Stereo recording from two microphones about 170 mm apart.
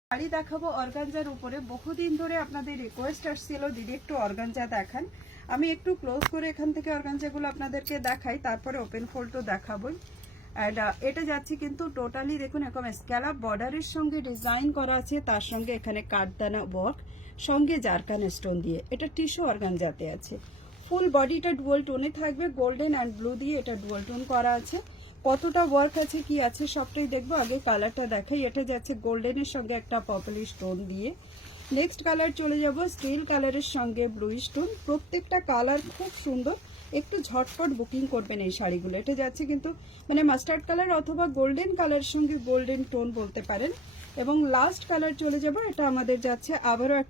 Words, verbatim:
শাড়ি দেখাবো অর্গানজার উপরে। বহুদিন ধরে আপনাদের রিকোয়েস্ট আসছিল দিদি একটু অর্গানজা দেখান। আমি একটু ক্লোজ করে এখান থেকে অর্গানজাগুলো আপনাদেরকে দেখাই, তারপরে ওপেন ফোল্ডও দেখাবোই। অ্যান্ড এটা যাচ্ছে কিন্তু টোটালি দেখুন এরকম স্ক্যালাপ বর্ডারের সঙ্গে ডিজাইন করা আছে, তার সঙ্গে এখানে কাঠদানা ওয়ার্ক, সঙ্গে জারকান স্টোন দিয়ে এটা টিস্যু অর্গানজাতে আছে। ফুল বডিটা ডুয়াল টোনে থাকবে, গোল্ডেন অ্যান্ড ব্লু দিয়ে এটা ডুয়াল টোন করা আছে। কতটা ওয়ার্ক আছে কি আছে সবটাই দেখবো, আগে কালারটা দেখাই। এটা যাচ্ছে গোল্ডেনের সঙ্গে একটা পার্পলিশ টোন দিয়ে। নেক্সট কালার চলে যাব স্টিল কালারের সঙ্গে ব্লুইশ টোন। প্রত্যেকটা কালার খুব সুন্দর, একটু ঝটপট বুকিং করবেন এই শাড়িগুলো। এটা যাচ্ছে কিন্তু মানে মাস্টার্ড কালার অথবা গোল্ডেন কালারের সঙ্গে গোল্ডেন টোন বলতে পারেন। এবং লাস্ট কালার চলে যাব, এটা আমাদের যাচ্ছে আবারও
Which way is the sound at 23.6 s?
35° left (ahead or behind).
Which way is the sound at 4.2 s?
15° left (ahead or behind).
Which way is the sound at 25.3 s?
30° left (ahead or behind).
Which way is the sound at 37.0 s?
40° left (ahead or behind).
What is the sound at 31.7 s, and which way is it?
Speech, 35° left (ahead or behind).